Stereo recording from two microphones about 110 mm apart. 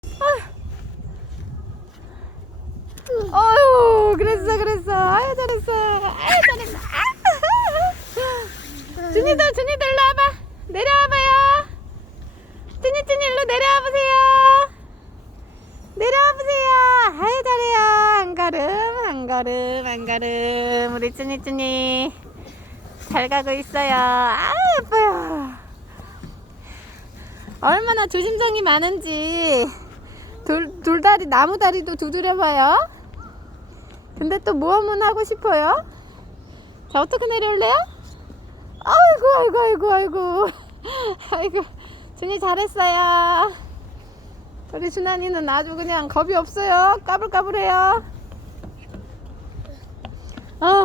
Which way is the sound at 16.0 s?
25° right (ahead or behind).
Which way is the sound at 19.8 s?
85° right.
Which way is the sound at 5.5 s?
50° right (ahead or behind).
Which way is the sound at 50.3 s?
35° right (ahead or behind).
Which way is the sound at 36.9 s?
45° right (ahead or behind).